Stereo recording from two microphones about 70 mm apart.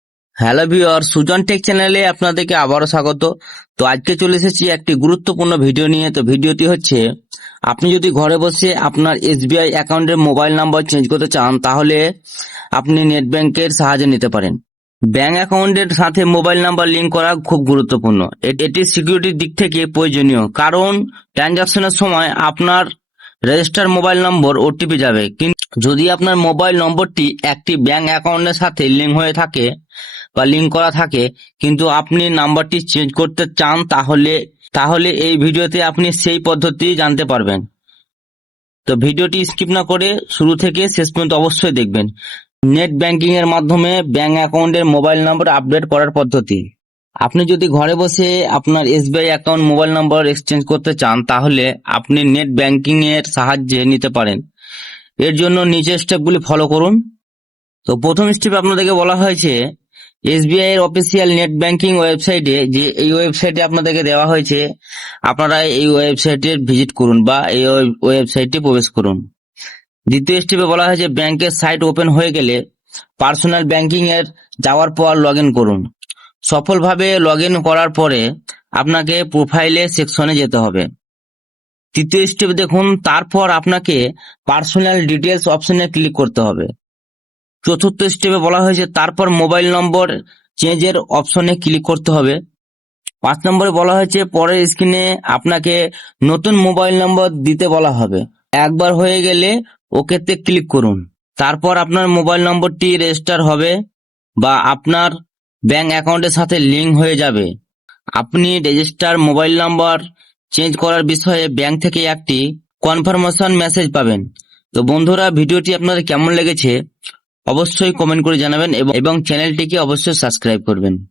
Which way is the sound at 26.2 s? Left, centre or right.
Left.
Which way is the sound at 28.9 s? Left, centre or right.
Left.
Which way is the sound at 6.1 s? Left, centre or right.
Right.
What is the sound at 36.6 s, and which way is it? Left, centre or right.
Speech, left.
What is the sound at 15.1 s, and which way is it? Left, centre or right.
Speech, right.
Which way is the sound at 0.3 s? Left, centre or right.
Centre.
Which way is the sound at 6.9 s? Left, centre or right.
Right.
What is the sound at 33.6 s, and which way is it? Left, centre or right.
Speech, left.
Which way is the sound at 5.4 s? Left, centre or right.
Centre.